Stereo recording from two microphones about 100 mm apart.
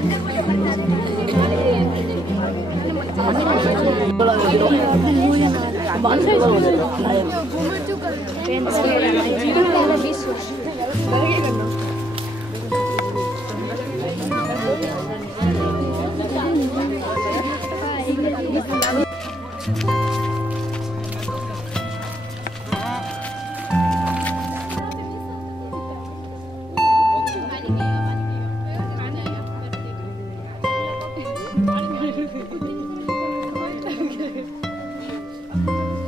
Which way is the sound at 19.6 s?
5° left (ahead or behind).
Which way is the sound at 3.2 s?
60° right (ahead or behind).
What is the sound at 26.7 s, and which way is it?
Music, 5° left (ahead or behind).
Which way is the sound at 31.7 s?
55° right (ahead or behind).